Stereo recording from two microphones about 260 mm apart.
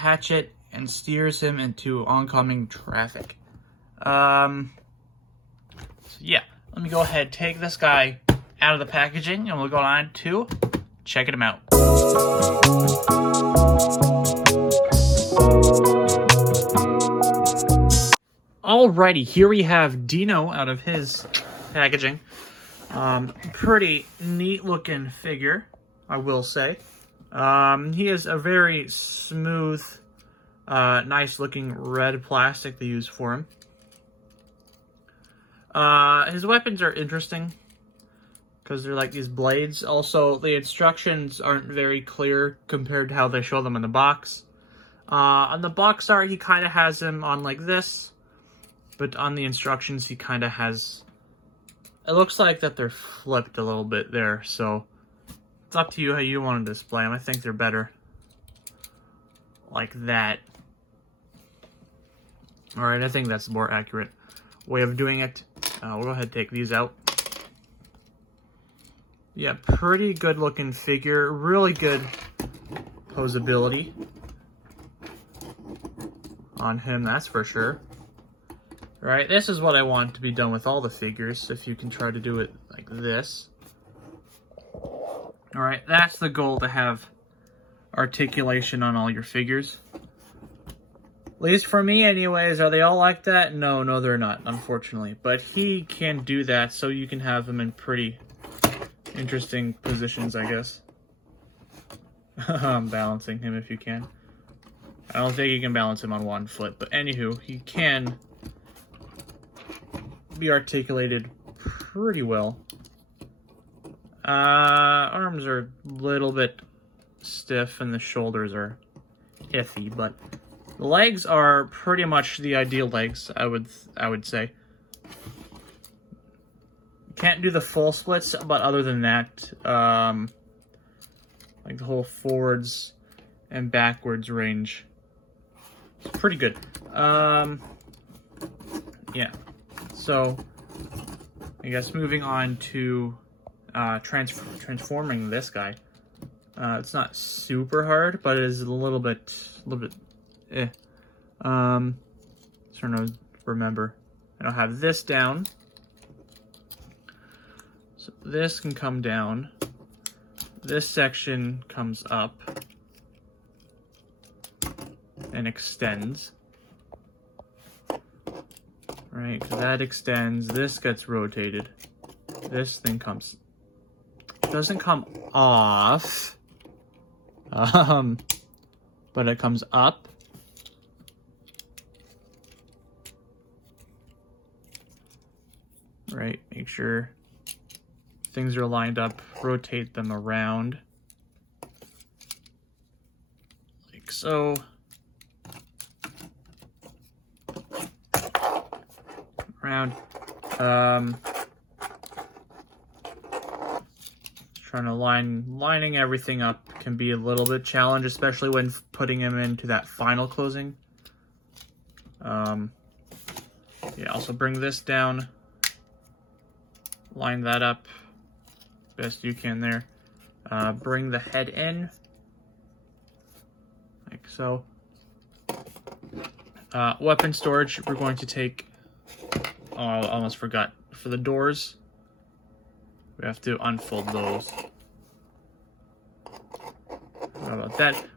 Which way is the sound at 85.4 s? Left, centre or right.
Centre.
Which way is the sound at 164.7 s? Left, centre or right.
Centre.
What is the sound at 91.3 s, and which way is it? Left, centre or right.
Speech, centre.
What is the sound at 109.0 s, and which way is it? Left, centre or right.
Computer keyboard, centre.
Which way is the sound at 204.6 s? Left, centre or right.
Centre.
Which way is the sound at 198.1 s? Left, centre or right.
Centre.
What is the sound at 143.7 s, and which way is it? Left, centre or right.
Speech, centre.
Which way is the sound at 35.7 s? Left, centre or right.
Centre.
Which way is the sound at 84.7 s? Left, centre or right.
Left.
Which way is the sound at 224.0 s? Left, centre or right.
Centre.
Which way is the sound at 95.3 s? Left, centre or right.
Centre.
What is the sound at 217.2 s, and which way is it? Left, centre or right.
Speech, centre.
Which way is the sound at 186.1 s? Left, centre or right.
Centre.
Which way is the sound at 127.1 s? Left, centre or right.
Centre.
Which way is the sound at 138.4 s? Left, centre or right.
Centre.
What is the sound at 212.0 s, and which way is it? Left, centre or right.
Typing, centre.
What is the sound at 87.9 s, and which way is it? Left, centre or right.
Speech, centre.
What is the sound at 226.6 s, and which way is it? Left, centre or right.
Speech, centre.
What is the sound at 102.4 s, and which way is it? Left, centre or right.
Speech, centre.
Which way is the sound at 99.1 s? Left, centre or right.
Centre.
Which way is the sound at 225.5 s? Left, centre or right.
Centre.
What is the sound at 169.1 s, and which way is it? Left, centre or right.
Speech, centre.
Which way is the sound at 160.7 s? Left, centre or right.
Centre.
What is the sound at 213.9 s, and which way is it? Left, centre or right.
Speech, centre.